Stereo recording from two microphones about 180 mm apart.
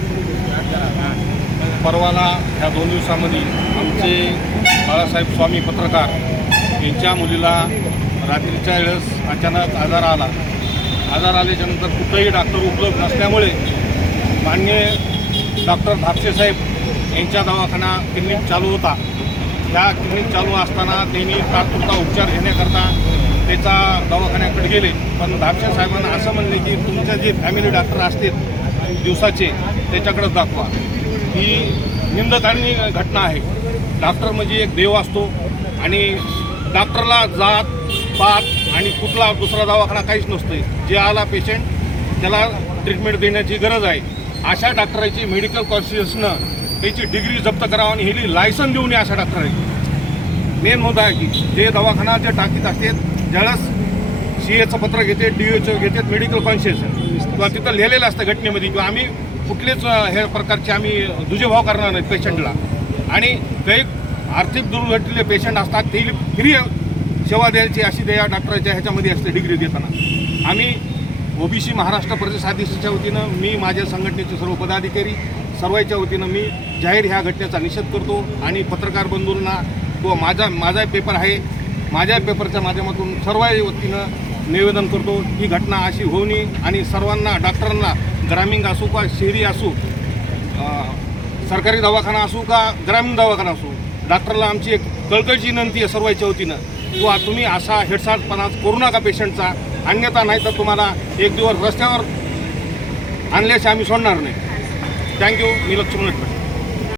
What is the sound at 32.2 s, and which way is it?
Speech, 10° left (ahead or behind).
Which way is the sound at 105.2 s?
Centre (ahead or behind).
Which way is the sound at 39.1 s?
5° left (ahead or behind).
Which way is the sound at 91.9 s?
Centre (ahead or behind).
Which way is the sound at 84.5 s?
5° right (ahead or behind).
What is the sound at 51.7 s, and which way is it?
Speech, 15° right (ahead or behind).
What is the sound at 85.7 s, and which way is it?
Speech, 5° right (ahead or behind).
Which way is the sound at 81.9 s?
5° right (ahead or behind).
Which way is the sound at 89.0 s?
30° left (ahead or behind).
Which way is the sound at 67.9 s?
15° left (ahead or behind).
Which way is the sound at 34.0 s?
5° left (ahead or behind).